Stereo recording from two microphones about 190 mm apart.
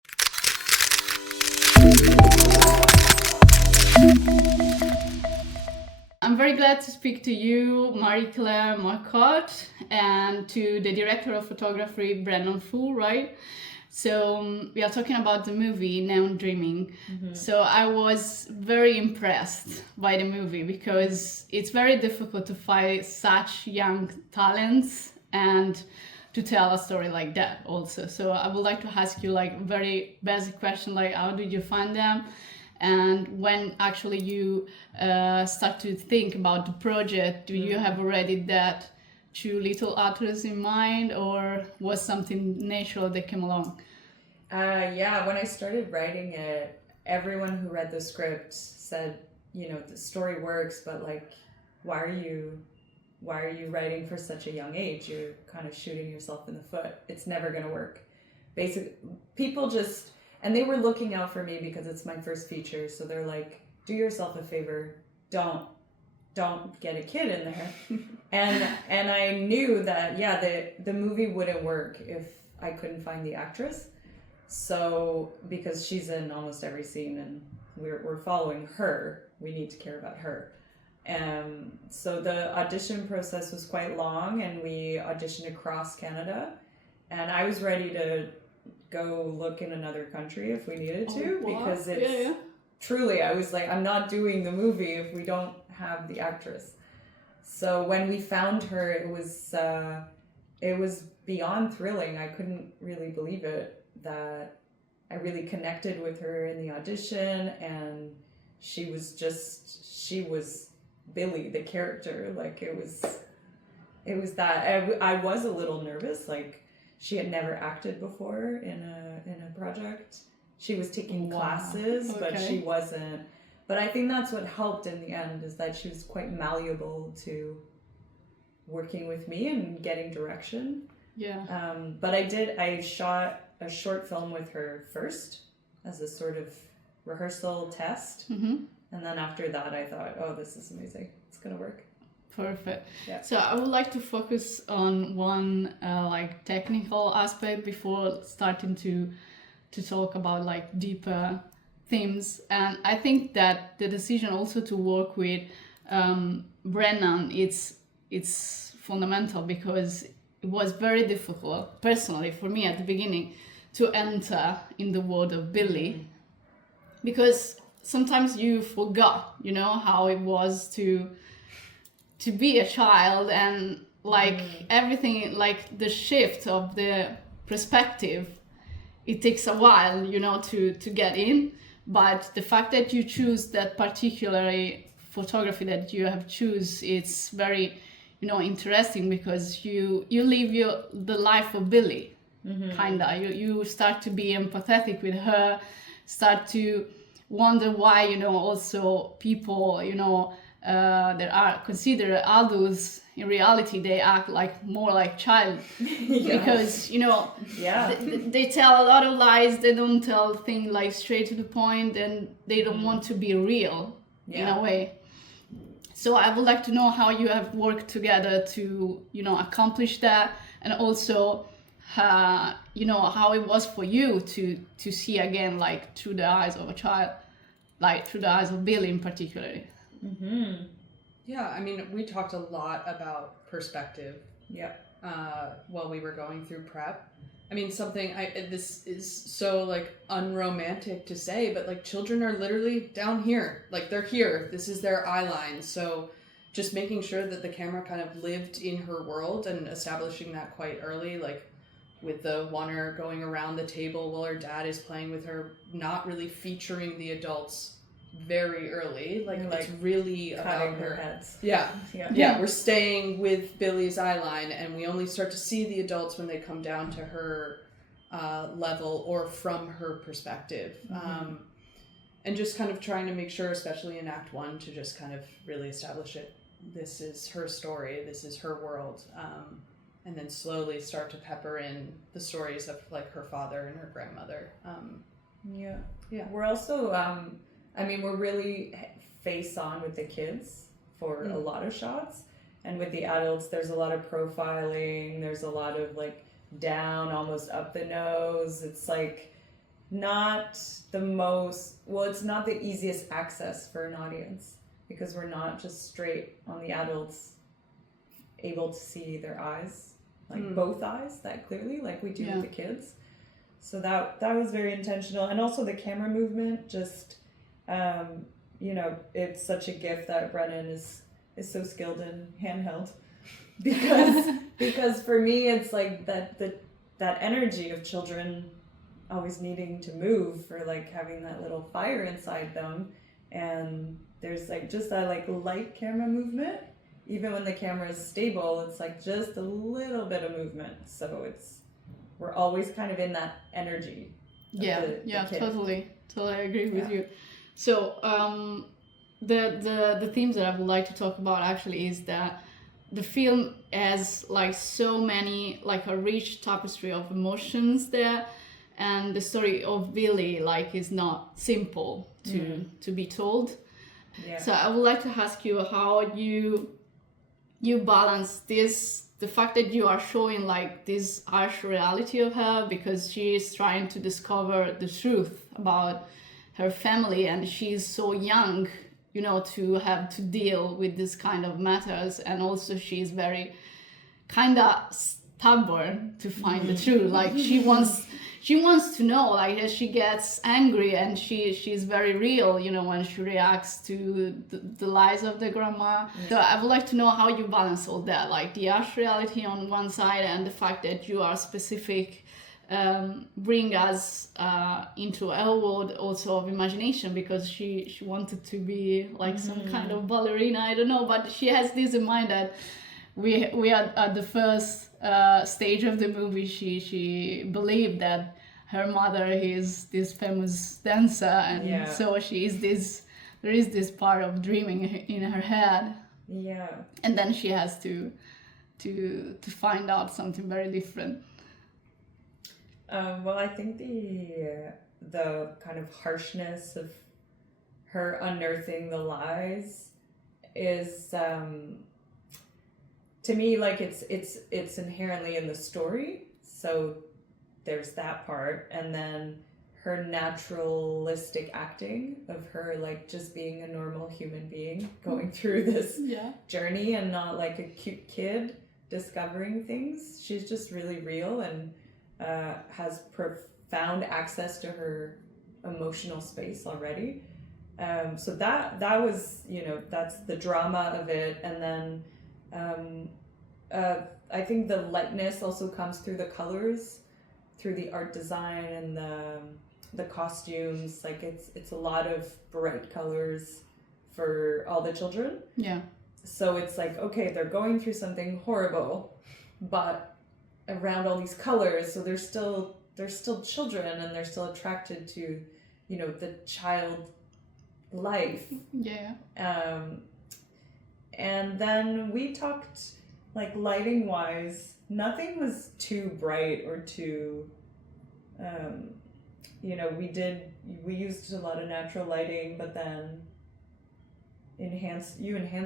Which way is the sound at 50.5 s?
15° right (ahead or behind).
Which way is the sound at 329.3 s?
15° right (ahead or behind).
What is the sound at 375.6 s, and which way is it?
A woman's voice, 45° right (ahead or behind).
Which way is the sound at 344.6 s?
50° right (ahead or behind).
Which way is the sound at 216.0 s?
45° right (ahead or behind).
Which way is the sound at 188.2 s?
50° right (ahead or behind).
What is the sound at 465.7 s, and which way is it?
A woman's voice, 15° right (ahead or behind).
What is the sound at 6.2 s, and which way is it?
Speech, 50° right (ahead or behind).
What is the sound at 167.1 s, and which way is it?
Speech, 40° right (ahead or behind).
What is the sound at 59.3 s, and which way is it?
Speech, 15° right (ahead or behind).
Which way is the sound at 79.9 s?
15° right (ahead or behind).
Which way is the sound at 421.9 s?
55° right (ahead or behind).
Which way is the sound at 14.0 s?
50° right (ahead or behind).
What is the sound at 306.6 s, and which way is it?
Speech, 15° right (ahead or behind).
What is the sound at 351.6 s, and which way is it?
Speech, 40° right (ahead or behind).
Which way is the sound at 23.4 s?
50° right (ahead or behind).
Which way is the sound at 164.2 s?
45° right (ahead or behind).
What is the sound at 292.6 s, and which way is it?
Speech, 15° right (ahead or behind).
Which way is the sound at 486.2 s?
15° right (ahead or behind).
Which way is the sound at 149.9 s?
50° right (ahead or behind).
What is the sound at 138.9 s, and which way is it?
Speech, 15° right (ahead or behind).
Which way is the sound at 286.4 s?
15° right (ahead or behind).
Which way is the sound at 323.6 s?
45° right (ahead or behind).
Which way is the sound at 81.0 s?
15° right (ahead or behind).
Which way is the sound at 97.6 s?
15° right (ahead or behind).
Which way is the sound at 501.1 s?
15° right (ahead or behind).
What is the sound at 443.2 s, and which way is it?
Speech, 15° right (ahead or behind).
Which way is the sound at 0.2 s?
Centre (ahead or behind).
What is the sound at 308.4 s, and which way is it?
A woman's voice, 15° right (ahead or behind).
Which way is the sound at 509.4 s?
15° right (ahead or behind).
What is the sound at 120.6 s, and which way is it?
Speech, 15° right (ahead or behind).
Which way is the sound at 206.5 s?
45° right (ahead or behind).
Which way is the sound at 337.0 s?
15° right (ahead or behind).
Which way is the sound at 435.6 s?
15° right (ahead or behind).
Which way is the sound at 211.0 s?
45° right (ahead or behind).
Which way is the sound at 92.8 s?
15° right (ahead or behind).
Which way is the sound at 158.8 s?
55° right (ahead or behind).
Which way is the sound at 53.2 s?
15° right (ahead or behind).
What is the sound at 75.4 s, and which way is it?
Speech, 15° right (ahead or behind).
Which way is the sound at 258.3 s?
5° left (ahead or behind).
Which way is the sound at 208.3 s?
40° right (ahead or behind).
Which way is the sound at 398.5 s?
45° right (ahead or behind).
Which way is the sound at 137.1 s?
15° right (ahead or behind).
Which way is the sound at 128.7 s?
15° right (ahead or behind).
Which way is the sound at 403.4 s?
40° right (ahead or behind).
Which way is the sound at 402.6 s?
40° right (ahead or behind).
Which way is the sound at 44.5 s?
15° right (ahead or behind).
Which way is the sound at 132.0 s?
15° right (ahead or behind).